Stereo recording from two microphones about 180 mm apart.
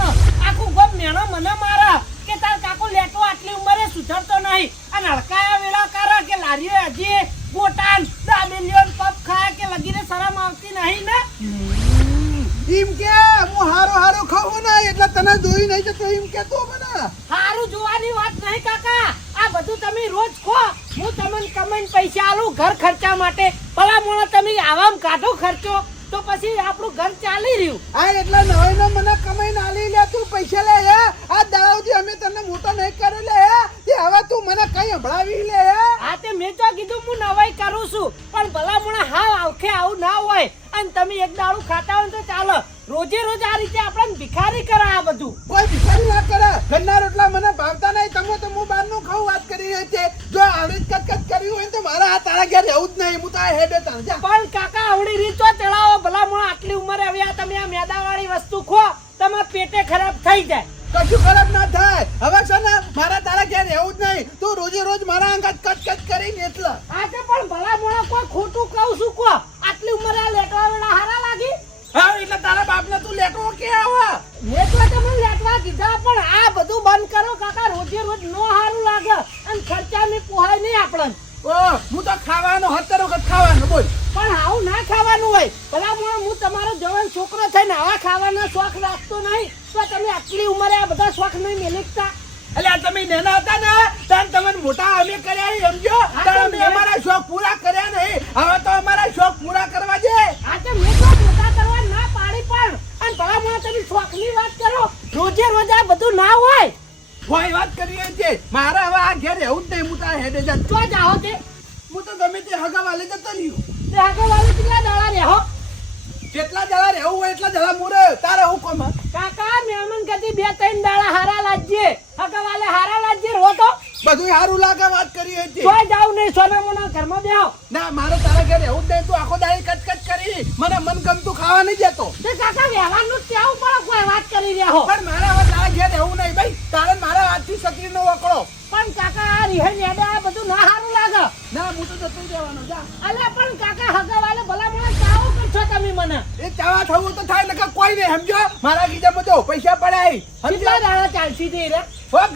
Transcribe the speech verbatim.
આખું ગમ મેણો મને મારા કે તાર કાકો લેટો આટલી ઉંમરે સુધરતો નહીં અને હડકાયા વેળા કારા કે લારીઓ હજી ગોટાન દાબેલીઓ પપ ખાય કે લગીને શરમ આવતી નહીં ને એમ કે હું હારો હારો ખાવું ને એટલે તને જોઈ નહીં જતો એમ કે તો મને હારું જોવાની વાત નહીં કાકા આ બધું તમે રોજ ખો હું તમને કમાઈને પૈસા આલું ઘર ખર્ચા માટે ભલા મોણા તમે આવામ કાઢો ખર્ચો તો પછી આપણું ઘર ચાલી રહ્યું આ એટલે નવાઈનો મને કમાઈને આલી લે તું પૈસા લે હે આ દાવથી અમે તને મોટો નહીં કરે લે હે તે હવે તું મને કઈ સંભળાવી લે હે આ તે મેં તો કીધું હું નવાઈ કરું છું પણ ભલા મોણા હા આવખે આવું ના હોય અને તમે એક દાડું ખાતા હોય તો ચાલો રોજે રોજ આ રીતે આપણને ભિખારી કરે આ બધું કોઈ ભિખારી ના કરે ઘરના રોટલા મને ભાવતા નહીં તમે તો હું બહારનું ખાવું વાત કરી રહી છે જો આવડી કટકટ કરી હોય તો મારા આ તારા ઘેર રહેવું જ નહીં હું તો આ હેડે તાર જા પણ કાકા આવડી રીતો ચડાવો ભલા મોણા આટલી ઉંમરે આવ્યા તમે આ મેદાવાળી વસ્તુ ખો તમારા પેટે ખરાબ થઈ જાય કશું ખરાબ ના થાય હવે છે ને મારા તારા ઘેર રહેવું જ નહીં તું રોજે રોજ મારા અંગત કટકટ કરીને એટલે આ તે પણ ભલા મોણા કોઈ ખોટું કહું છું કો આટલી ઉંમરે આ લેટવા વેળા હારા લાગી હા એટલે તારા બાપને તું લેટવો કે આવો લેટવા તમે લેટવા કીધા પણ આ બધું બંધ કરો કાકા રોજે રોજ નો હારું લાગે અને ખર્ચા ની પોહાય નહીં આપણને ઓ હું તો ખાવાનો હતર વખત ખાવાનો બોલ પણ આવું ના ખાવાનું હોય ભલા મોણા હું તમારો જવાન છોકરો થઈને આવા ખાવાના શોખ રાખતો નહીં તો તમે આટલી ઉંમરે આ બધા શોખ નહીં મેલકતા એટલે તમે નાના હતા ને તાર તમને મોટા અમે કર્યા સમજો તાર અમે અમારા શોખ પૂરા કર્યા નહીં હવે તો અમારા શોખ પૂરા કરવા છે આ તો મેં તો મોટા કરવા ના પાડી પણ અને ભલા મોણા તમે શોખની વાત કરો રોજે રોજ આ બધું ના હોય કોઈ વાત કરીએ છે મારા હવે આ ઘેર એવું જ નહીં હું તાર હેડે જા તો જાઓ તે હું તો ગમે તે હગા વાલે જતો રહ્યો તે હગા વાલે કેટલા દાડા રહેવો કેટલા દાડા રહેવું હોય એટલા દાડા મોરે તારે હું કોમ કાકા મહેમાન કદી બે ત્રણ દાડા હારા લાજે હગા વાલે હારા લાજે રો તો બધું હારું લાગે વાત કરીએ છે કોઈ જાવ નહીં સોના મોના ઘરમાં બેહો ના મારે તારા ઘરે એવું જ નહીં તું આખો દાડી કટકટ કરી મને મન ગમતું ખાવા નહીં દેતો તે કાકા વ્યવહારનું કેવું પડે કોઈ વાત કરી રહ્યો પણ મારે હવે તારા ઘરે એવું નહીં ભાઈ તારે મારા હાથથી સકરીનો વકળો પણ કાકા આ રિહન યાદ આ બધું ના હારું લાગે ના હું તો જતો જવાનો જા અલ્યા પણ કાકા હગા વાલે ભલા મને ચાવો કરછો તમે મને એ ચાવા થવું તો થાય નકર કોઈ નહીં સમજો મારા ગીજામાં જો પૈસા પડ્યા સમજો કેટલા દાડા ચાલસી દે રે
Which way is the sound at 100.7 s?
Centre (ahead or behind).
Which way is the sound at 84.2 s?
15° left (ahead or behind).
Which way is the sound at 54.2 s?
Centre (ahead or behind).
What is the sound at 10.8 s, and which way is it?
A woman's voice, centre (ahead or behind).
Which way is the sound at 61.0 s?
Centre (ahead or behind).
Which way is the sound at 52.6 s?
25° left (ahead or behind).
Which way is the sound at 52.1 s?
50° left (ahead or behind).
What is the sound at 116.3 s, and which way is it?
Speech, centre (ahead or behind).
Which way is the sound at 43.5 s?
Centre (ahead or behind).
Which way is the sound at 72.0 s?
5° left (ahead or behind).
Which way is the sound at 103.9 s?
20° left (ahead or behind).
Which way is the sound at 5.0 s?
Centre (ahead or behind).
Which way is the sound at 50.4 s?
15° left (ahead or behind).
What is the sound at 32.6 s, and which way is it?
Speech, centre (ahead or behind).